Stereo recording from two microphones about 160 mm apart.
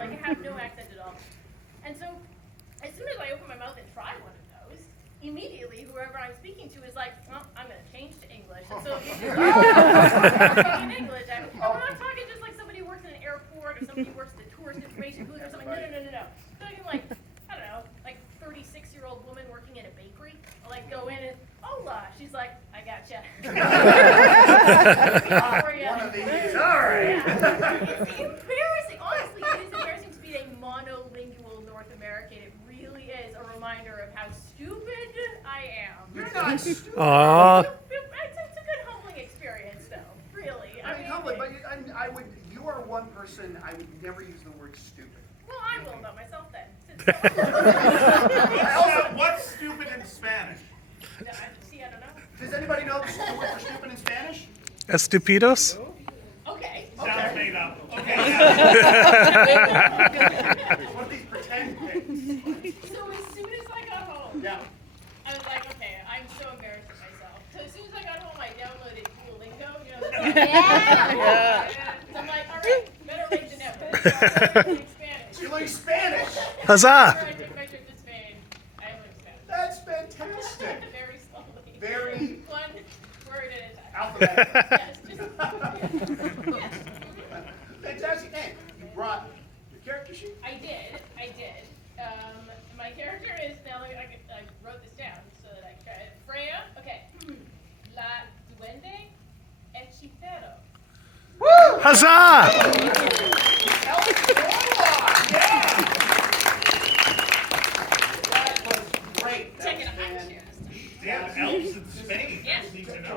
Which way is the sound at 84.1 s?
25° right (ahead or behind).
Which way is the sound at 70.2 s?
90° right.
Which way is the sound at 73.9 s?
20° right (ahead or behind).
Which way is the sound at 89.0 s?
20° right (ahead or behind).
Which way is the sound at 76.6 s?
20° right (ahead or behind).